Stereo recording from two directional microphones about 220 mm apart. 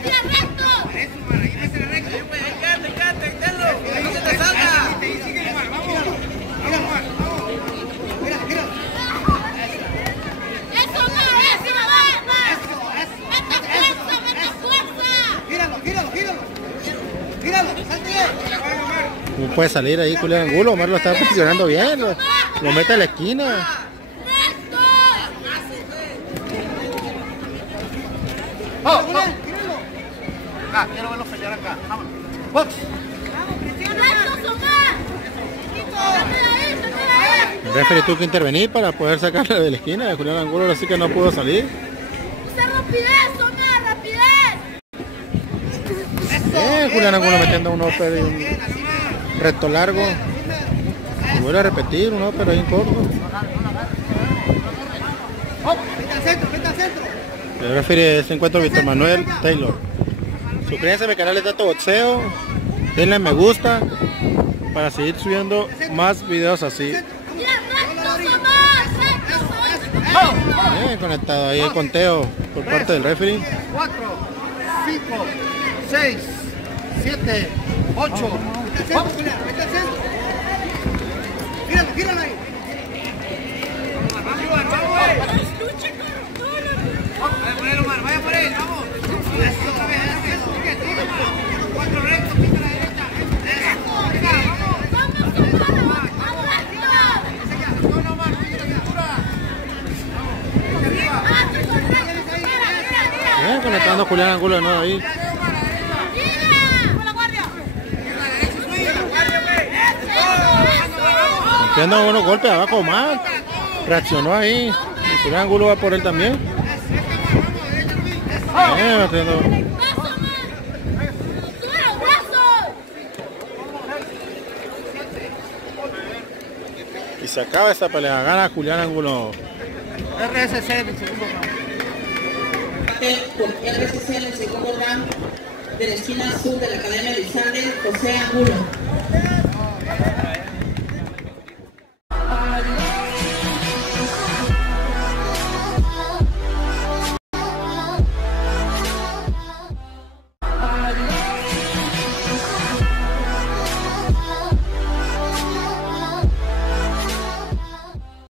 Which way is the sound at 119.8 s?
50° right (ahead or behind).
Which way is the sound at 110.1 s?
50° right (ahead or behind).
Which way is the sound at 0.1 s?
50° right (ahead or behind).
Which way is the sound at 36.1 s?
50° right (ahead or behind).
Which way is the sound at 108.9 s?
55° right (ahead or behind).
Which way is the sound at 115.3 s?
25° right (ahead or behind).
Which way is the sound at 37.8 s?
30° right (ahead or behind).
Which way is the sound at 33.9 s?
50° right (ahead or behind).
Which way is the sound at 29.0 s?
25° left (ahead or behind).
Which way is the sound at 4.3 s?
45° right (ahead or behind).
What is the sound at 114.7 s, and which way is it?
Run, 50° right (ahead or behind).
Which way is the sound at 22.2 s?
50° right (ahead or behind).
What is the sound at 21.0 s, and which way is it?
Speech, 50° right (ahead or behind).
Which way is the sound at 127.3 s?
30° right (ahead or behind).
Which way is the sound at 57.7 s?
30° right (ahead or behind).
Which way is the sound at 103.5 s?
25° right (ahead or behind).